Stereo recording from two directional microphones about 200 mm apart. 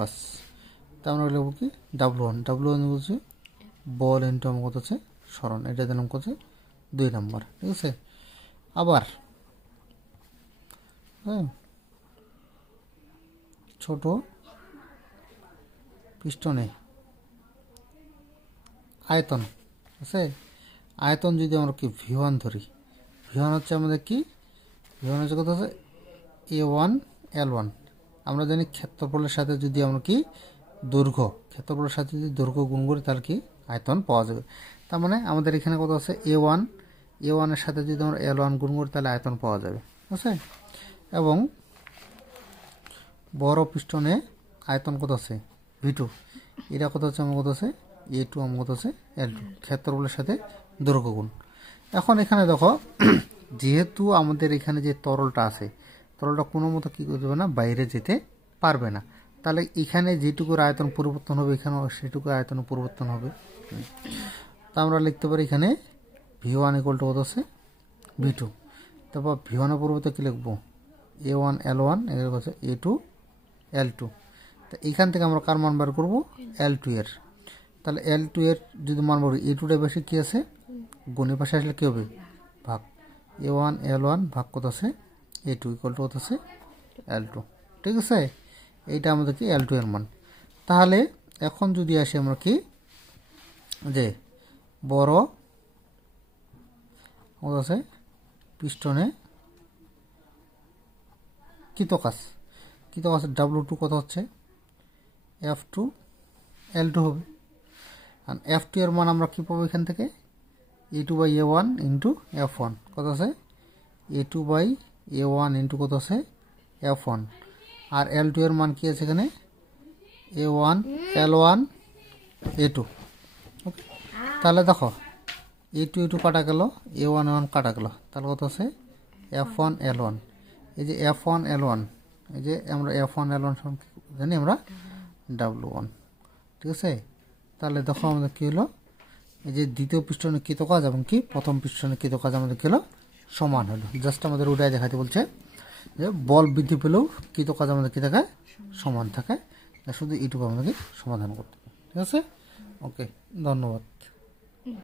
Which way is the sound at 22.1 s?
30° right (ahead or behind).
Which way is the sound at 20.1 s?
25° right (ahead or behind).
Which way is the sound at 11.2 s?
25° right (ahead or behind).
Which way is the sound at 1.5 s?
30° right (ahead or behind).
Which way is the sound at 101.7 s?
20° right (ahead or behind).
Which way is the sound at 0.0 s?
30° right (ahead or behind).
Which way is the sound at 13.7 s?
30° right (ahead or behind).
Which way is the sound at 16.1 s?
30° right (ahead or behind).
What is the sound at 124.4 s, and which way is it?
Speech, 25° right (ahead or behind).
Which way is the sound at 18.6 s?
30° right (ahead or behind).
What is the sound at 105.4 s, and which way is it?
Speech, 25° right (ahead or behind).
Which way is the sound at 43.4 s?
20° right (ahead or behind).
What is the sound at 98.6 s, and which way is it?
Speech, 25° right (ahead or behind).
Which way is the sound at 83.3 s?
20° right (ahead or behind).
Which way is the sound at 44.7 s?
20° right (ahead or behind).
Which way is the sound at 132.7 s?
20° right (ahead or behind).